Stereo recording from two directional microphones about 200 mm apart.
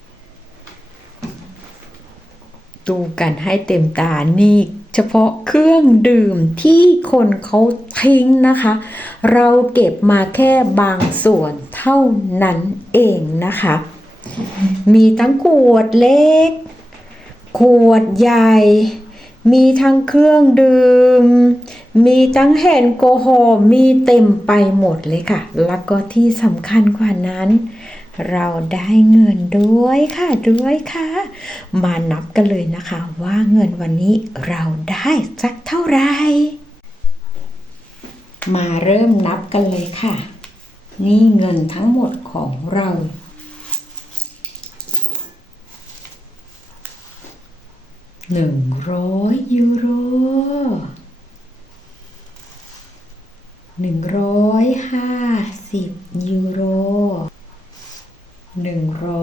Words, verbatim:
ดูกันให้เต็มตานี่เฉพาะเครื่องดื่มที่คนเขาทิ้งนะคะเราเก็บมาแค่บางส่วนเท่านั้นเองนะคะมีทั้งขวดเล็กขวดใหญ่มีทั้งเครื่องดื่มมีทั้งแอลกอฮอล์มีเต็มไปหมดเลยค่ะแล้วก็ที่สำคัญกว่านั้นเราได้เงินด้วยค่ะด้วยค่ะมานับกันเลยนะคะว่าเงินวันนี้เราได้สักเท่าไหร่มาเริ่มนับกันเลยค่ะนี่เงินทั้งหมดของเราหนึ่งร้อยยูโรหนึ่งร้อยห้าสิบยูโรหนึ่งร้อย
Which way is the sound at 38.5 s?
30° left (ahead or behind).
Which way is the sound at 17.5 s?
Centre (ahead or behind).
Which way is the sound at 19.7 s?
5° left (ahead or behind).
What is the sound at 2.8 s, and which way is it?
Speech, 5° left (ahead or behind).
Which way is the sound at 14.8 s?
Centre (ahead or behind).